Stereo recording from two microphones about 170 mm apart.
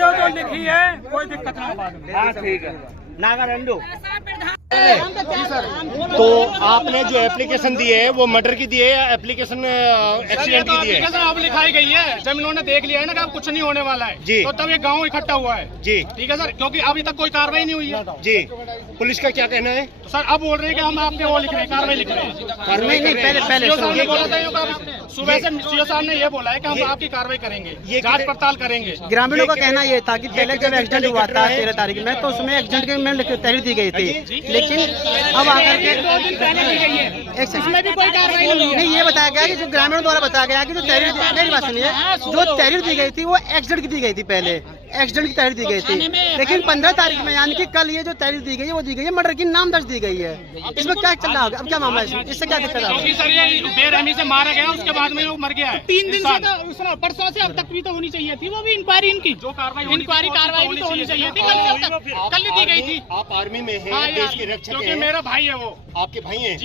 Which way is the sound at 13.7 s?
20° right (ahead or behind).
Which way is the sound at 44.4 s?
20° right (ahead or behind).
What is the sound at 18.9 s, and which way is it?
Speech, 90° right.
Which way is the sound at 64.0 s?
10° right (ahead or behind).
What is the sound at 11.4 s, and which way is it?
Speech, 25° right (ahead or behind).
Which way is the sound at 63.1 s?
55° right (ahead or behind).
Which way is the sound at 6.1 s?
30° right (ahead or behind).